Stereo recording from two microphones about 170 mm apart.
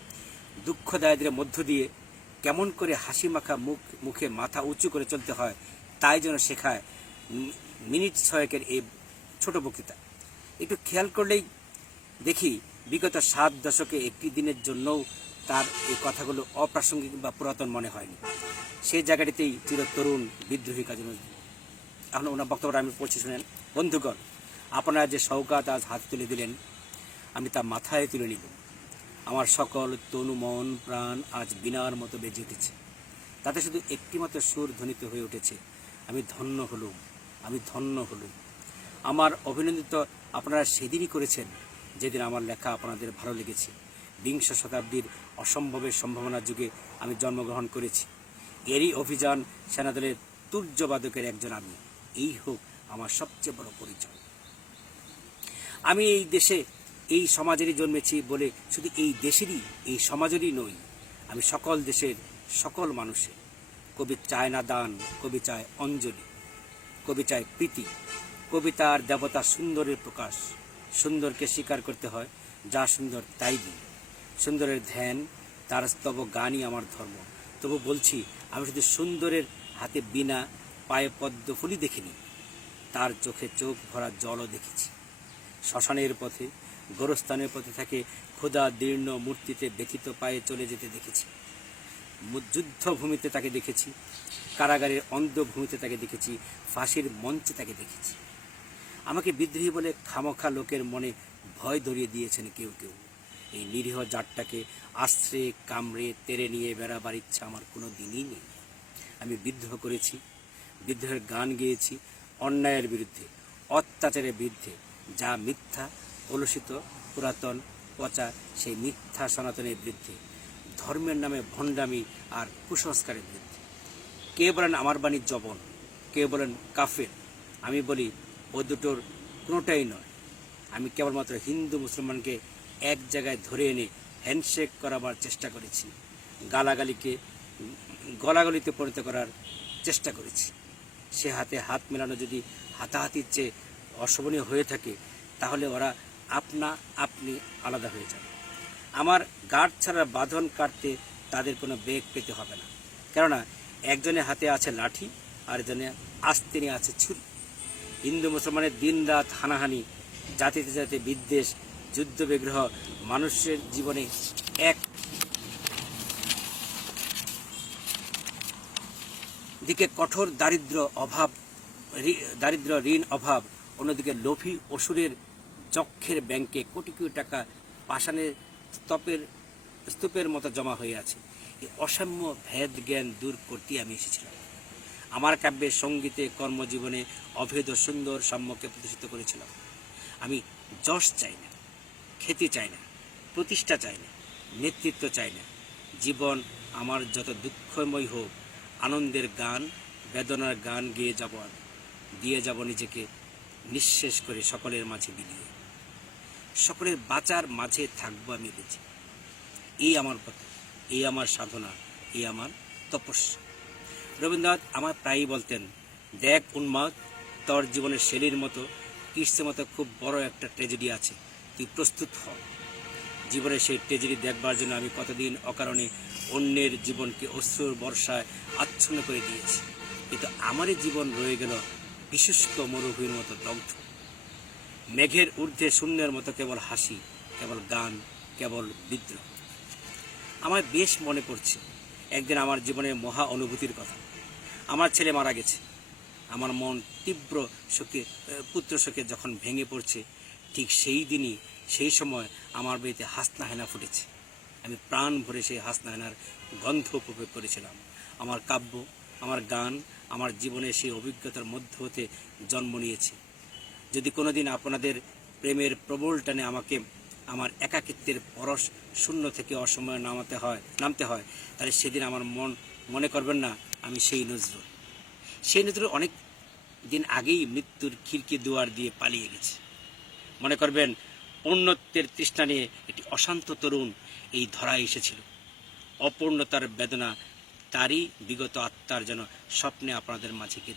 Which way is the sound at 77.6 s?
Centre (ahead or behind).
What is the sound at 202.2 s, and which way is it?
Speech, 5° right (ahead or behind).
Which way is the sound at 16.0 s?
Centre (ahead or behind).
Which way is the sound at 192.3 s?
10° right (ahead or behind).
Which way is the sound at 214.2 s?
5° right (ahead or behind).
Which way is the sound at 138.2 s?
Centre (ahead or behind).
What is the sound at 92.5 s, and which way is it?
Speech, 20° right (ahead or behind).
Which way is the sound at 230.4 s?
5° right (ahead or behind).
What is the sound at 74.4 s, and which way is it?
Speech, 15° right (ahead or behind).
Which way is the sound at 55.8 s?
Centre (ahead or behind).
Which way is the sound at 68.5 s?
5° right (ahead or behind).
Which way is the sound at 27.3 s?
Centre (ahead or behind).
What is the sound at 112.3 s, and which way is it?
A man's voice, 10° right (ahead or behind).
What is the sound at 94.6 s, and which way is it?
Speech, 5° right (ahead or behind).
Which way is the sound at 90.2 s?
5° right (ahead or behind).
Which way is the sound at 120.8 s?
5° right (ahead or behind).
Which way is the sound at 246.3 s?
5° right (ahead or behind).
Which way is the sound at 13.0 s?
Centre (ahead or behind).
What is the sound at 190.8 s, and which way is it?
Speech, 10° right (ahead or behind).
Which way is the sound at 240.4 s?
5° right (ahead or behind).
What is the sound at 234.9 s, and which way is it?
Speech, 10° right (ahead or behind).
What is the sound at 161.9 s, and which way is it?
Speech, 5° right (ahead or behind).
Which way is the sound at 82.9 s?
Centre (ahead or behind).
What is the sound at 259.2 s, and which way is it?
Speech, 5° right (ahead or behind).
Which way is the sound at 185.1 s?
5° right (ahead or behind).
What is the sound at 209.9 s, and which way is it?
Speech, 5° right (ahead or behind).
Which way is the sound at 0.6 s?
Centre (ahead or behind).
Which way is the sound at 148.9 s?
Centre (ahead or behind).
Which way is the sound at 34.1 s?
Centre (ahead or behind).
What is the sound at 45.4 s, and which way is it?
Speech, centre (ahead or behind).